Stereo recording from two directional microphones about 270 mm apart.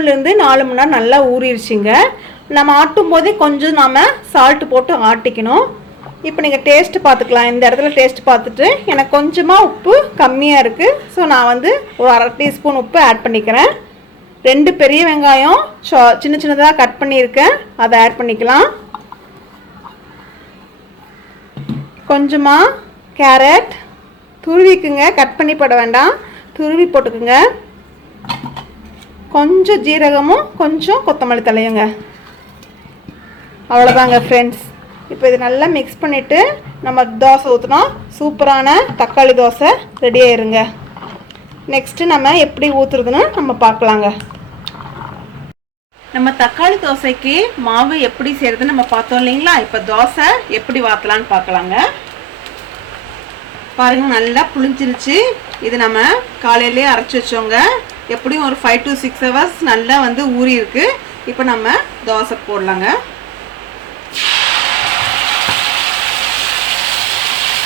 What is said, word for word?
இருந்து நாலு மணி நேரம் நல்லா ஊறிடுச்சுங்க. நம்ம ஆட்டும் போதே கொஞ்சம் நம்ம சால்ட் போட்டு ஆட்டிக்கணும். இப்போ நீங்கள் டேஸ்ட்டு பார்த்துக்கலாம். இந்த இடத்துல டேஸ்ட் பார்த்துட்டு எனக்கு கொஞ்சமாக உப்பு கம்மியாக இருக்குது, ஸோ நான் வந்து ஒரு அரை டீஸ்பூன் உப்பு ஆட் பண்ணிக்கிறேன். ரெண்டு பெரிய வெங்காயம் சோ சின்ன சின்னதாக கட் பண்ணியிருக்கேன், அதை ஆட் பண்ணிக்கலாம். கொஞ்சமாக கேரட் துருவிக்குங்க, கட் பண்ணி போட வேண்டாம், துருவி போட்டுக்குங்க. கொஞ்சம் ஜீரகமும் கொஞ்சம் கொத்தமல்லி தலையுங்க. அவ்வளோதாங்க ஃப்ரெண்ட்ஸ். இப்போ இது நல்லா மிக்ஸ் பண்ணிவிட்டு நம்ம தோசை ஊற்றினா சூப்பரான தக்காளி தோசை ரெடி ஆயிருங்க. நெக்ஸ்ட்டு நம்ம எப்படி ஊற்றுறதுன்னு நம்ம பார்க்கலாங்க. நம்ம தக்காளி தோசைக்கு மாவு எப்படி செய்கிறதுன்னு நம்ம பார்த்தோம் இல்லைங்களா? இப்போ தோசை எப்படி வாற்றலான்னு பார்க்கலாங்க. பாருங்கள், நல்லா புளிஞ்சிருச்சு. இது நம்ம காலையிலே அரைச்சி வச்சோங்க. எப்படியும் ஒரு ஃபைவ் டு சிக்ஸ் ஹவர்ஸ் நல்லா வந்து ஊறி இருக்கு. இப்போ நம்ம தோசை போடலாங்க.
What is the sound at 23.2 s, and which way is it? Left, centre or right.
A woman's voice, centre.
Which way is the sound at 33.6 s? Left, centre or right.
Centre.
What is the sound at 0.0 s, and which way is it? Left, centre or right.
A woman's voice, centre.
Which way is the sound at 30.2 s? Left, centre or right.
Centre.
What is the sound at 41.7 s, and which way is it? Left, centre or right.
A woman's voice, centre.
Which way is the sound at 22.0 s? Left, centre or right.
Centre.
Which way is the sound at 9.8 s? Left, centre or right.
Centre.